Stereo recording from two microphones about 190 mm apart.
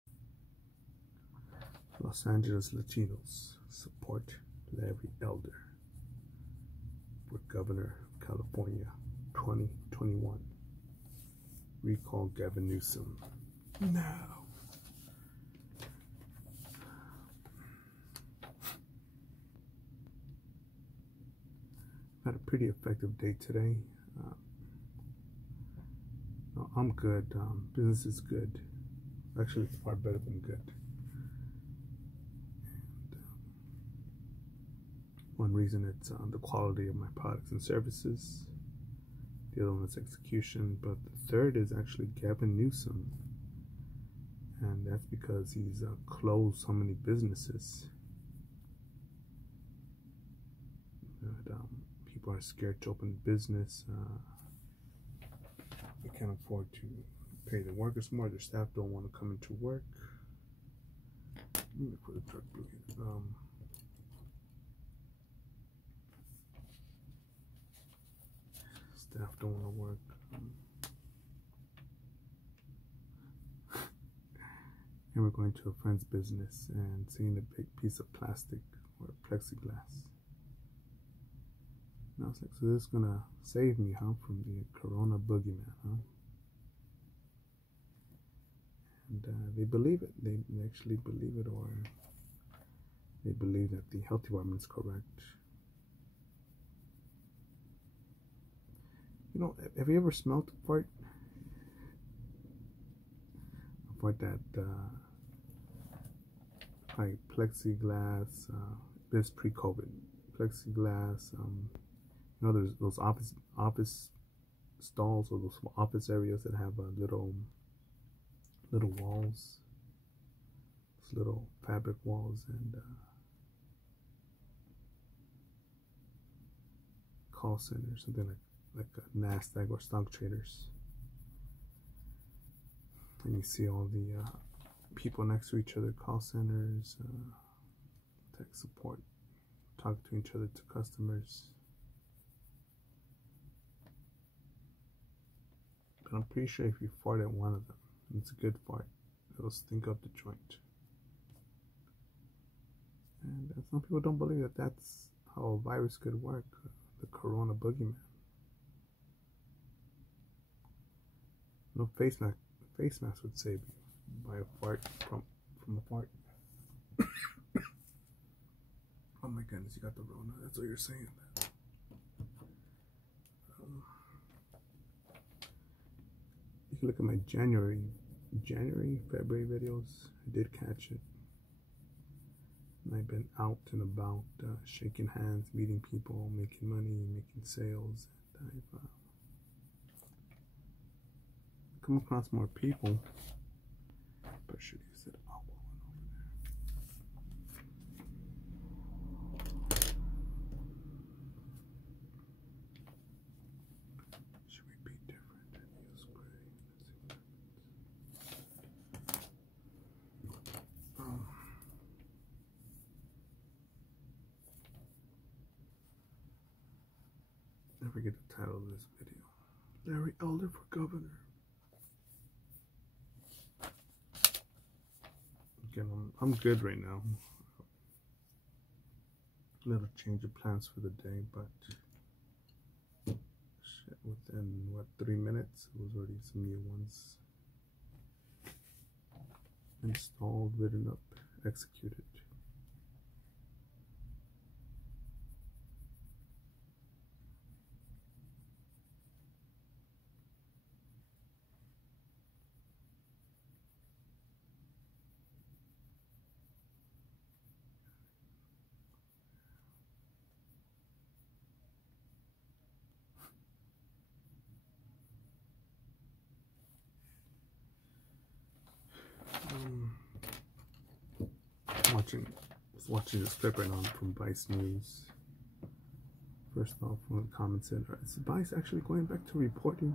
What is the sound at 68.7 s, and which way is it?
Speech, 15° right (ahead or behind).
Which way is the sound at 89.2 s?
20° right (ahead or behind).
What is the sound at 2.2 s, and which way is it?
Speech, 20° right (ahead or behind).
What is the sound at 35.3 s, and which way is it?
Speech, 20° right (ahead or behind).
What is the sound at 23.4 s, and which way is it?
Speech, 20° right (ahead or behind).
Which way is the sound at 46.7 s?
20° right (ahead or behind).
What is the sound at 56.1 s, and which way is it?
Speech, 20° right (ahead or behind).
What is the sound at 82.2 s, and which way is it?
Speech, 20° right (ahead or behind).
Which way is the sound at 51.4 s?
20° right (ahead or behind).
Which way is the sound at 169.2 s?
15° right (ahead or behind).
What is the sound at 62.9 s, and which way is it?
Speech, 15° right (ahead or behind).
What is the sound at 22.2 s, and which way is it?
Speech, 20° right (ahead or behind).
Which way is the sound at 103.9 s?
20° right (ahead or behind).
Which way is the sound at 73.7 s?
20° right (ahead or behind).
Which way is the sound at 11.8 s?
25° right (ahead or behind).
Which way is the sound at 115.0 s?
15° right (ahead or behind).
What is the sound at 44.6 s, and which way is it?
Speech, 20° right (ahead or behind).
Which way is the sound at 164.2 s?
15° right (ahead or behind).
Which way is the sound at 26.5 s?
15° right (ahead or behind).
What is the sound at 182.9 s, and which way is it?
Speech, 20° right (ahead or behind).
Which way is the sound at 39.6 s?
15° right (ahead or behind).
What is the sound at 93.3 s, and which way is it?
Speech, 15° right (ahead or behind).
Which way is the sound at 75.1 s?
20° right (ahead or behind).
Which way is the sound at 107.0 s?
20° right (ahead or behind).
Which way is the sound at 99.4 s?
15° right (ahead or behind).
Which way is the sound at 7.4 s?
20° right (ahead or behind).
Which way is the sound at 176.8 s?
20° right (ahead or behind).